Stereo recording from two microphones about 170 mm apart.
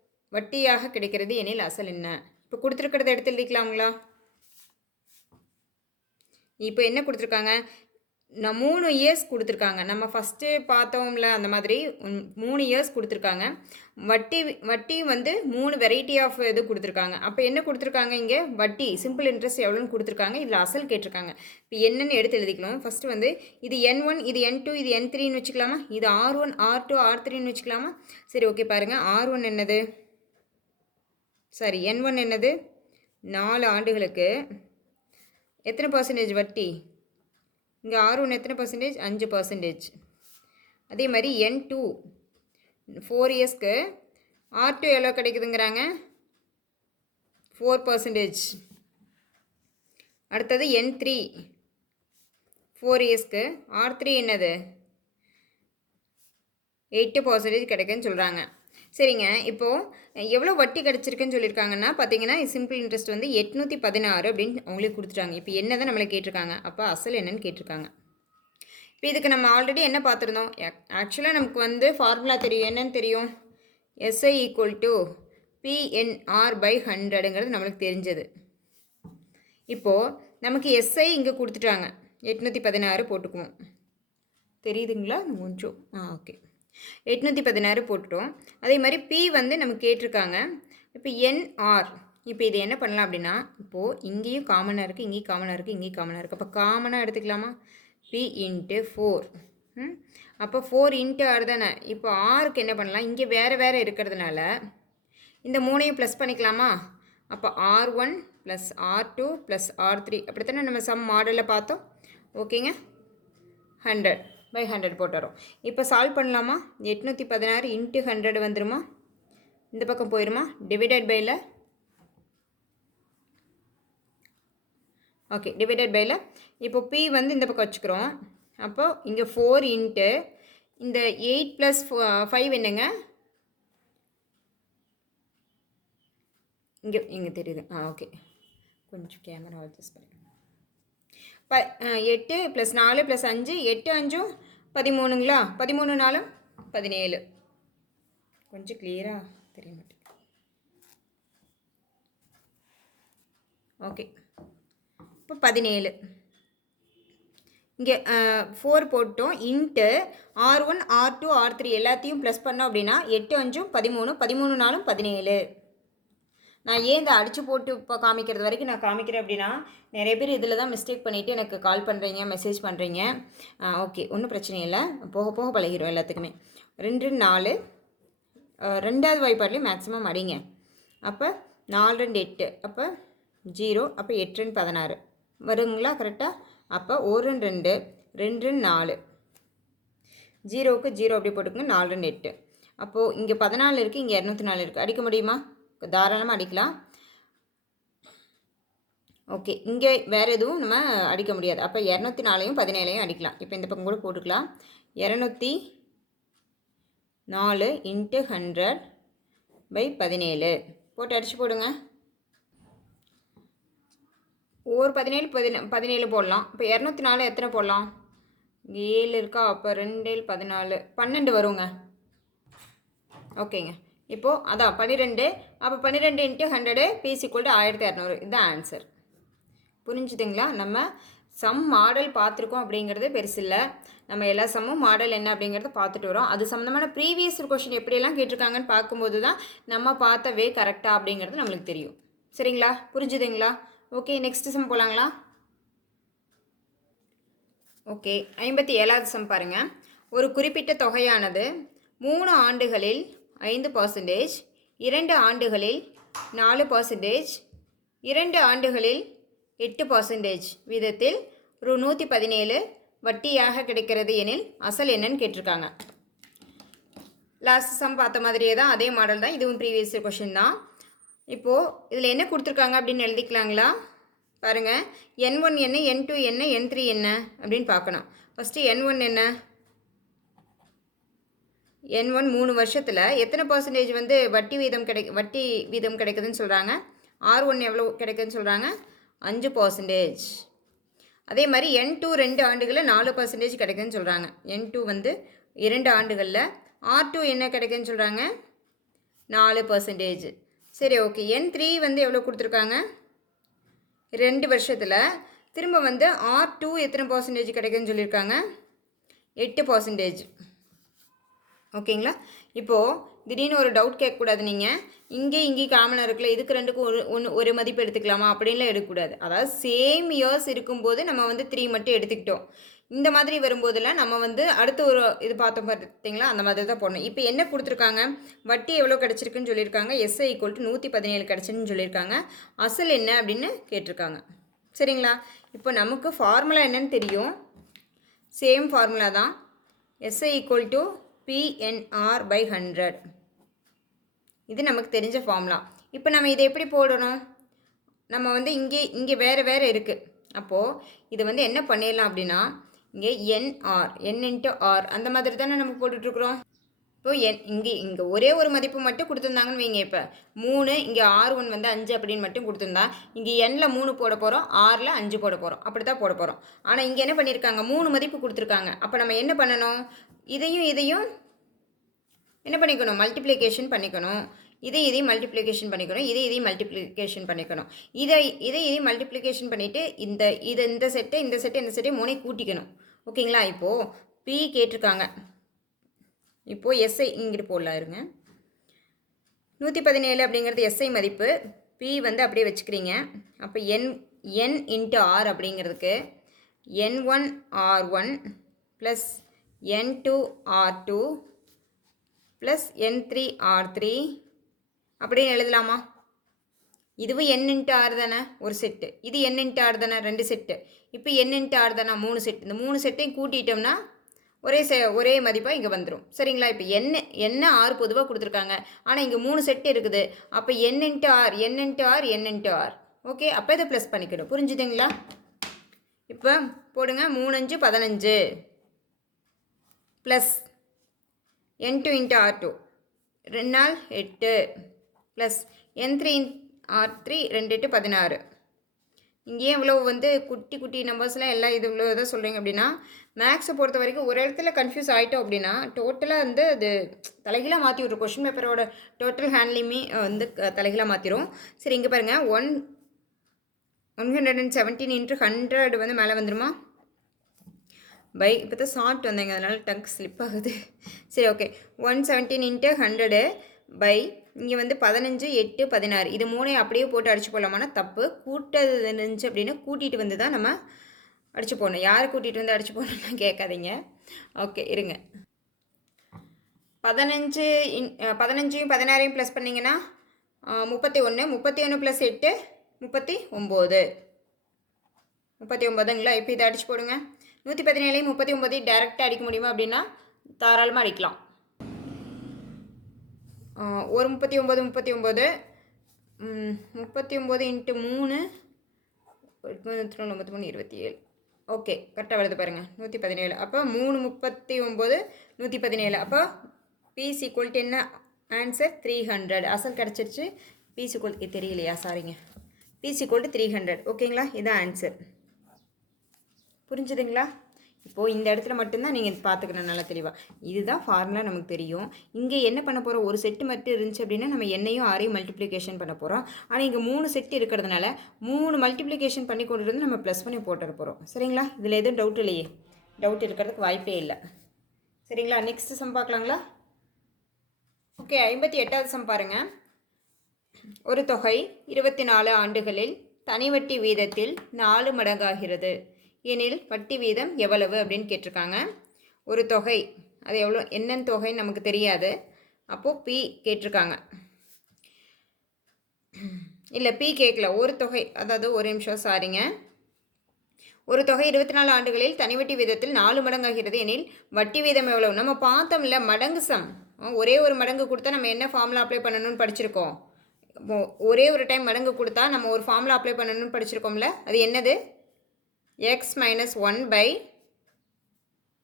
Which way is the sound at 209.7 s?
35° left (ahead or behind).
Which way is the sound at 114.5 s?
30° left (ahead or behind).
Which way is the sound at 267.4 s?
45° left (ahead or behind).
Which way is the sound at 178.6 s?
35° left (ahead or behind).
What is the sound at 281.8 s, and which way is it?
A woman's voice, 55° left (ahead or behind).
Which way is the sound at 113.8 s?
45° left (ahead or behind).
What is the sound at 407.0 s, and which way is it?
A woman's voice, 55° left (ahead or behind).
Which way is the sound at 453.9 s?
60° left (ahead or behind).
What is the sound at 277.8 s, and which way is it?
A woman's voice, 55° left (ahead or behind).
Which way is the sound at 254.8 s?
45° left (ahead or behind).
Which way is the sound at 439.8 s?
55° left (ahead or behind).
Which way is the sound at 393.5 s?
55° left (ahead or behind).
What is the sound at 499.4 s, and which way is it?
Speech, 45° left (ahead or behind).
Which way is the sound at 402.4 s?
55° left (ahead or behind).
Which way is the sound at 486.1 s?
50° left (ahead or behind).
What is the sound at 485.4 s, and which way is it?
Speech, 50° left (ahead or behind).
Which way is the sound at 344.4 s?
60° left (ahead or behind).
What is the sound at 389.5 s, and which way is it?
A woman's voice, 55° left (ahead or behind).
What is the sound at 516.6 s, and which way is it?
A woman's voice, 45° left (ahead or behind).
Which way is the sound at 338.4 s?
55° left (ahead or behind).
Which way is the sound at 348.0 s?
50° left (ahead or behind).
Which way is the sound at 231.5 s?
35° left (ahead or behind).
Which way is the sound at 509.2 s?
50° left (ahead or behind).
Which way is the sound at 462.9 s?
50° left (ahead or behind).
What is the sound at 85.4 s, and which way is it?
A woman's voice, 60° left (ahead or behind).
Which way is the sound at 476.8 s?
40° left (ahead or behind).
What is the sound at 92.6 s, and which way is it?
Speech, 45° left (ahead or behind).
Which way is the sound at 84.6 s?
30° left (ahead or behind).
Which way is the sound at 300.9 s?
55° left (ahead or behind).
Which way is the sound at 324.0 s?
45° left (ahead or behind).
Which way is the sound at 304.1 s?
55° left (ahead or behind).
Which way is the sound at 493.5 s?
45° left (ahead or behind).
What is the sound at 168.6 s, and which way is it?
A woman's voice, 35° left (ahead or behind).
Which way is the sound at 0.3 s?
50° left (ahead or behind).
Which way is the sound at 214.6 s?
35° left (ahead or behind).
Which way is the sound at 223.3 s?
40° left (ahead or behind).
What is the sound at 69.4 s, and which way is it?
A woman's voice, 45° left (ahead or behind).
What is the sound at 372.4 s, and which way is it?
A woman's voice, 45° left (ahead or behind).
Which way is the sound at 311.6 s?
45° left (ahead or behind).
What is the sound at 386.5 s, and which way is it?
A woman's voice, 55° left (ahead or behind).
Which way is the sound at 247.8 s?
45° left (ahead or behind).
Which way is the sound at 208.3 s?
35° left (ahead or behind).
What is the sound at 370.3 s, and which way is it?
A woman's voice, 50° left (ahead or behind).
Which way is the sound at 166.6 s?
35° left (ahead or behind).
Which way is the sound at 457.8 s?
55° left (ahead or behind).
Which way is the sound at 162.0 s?
45° left (ahead or behind).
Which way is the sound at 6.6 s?
55° left (ahead or behind).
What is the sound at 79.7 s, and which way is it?
A woman's voice, 45° left (ahead or behind).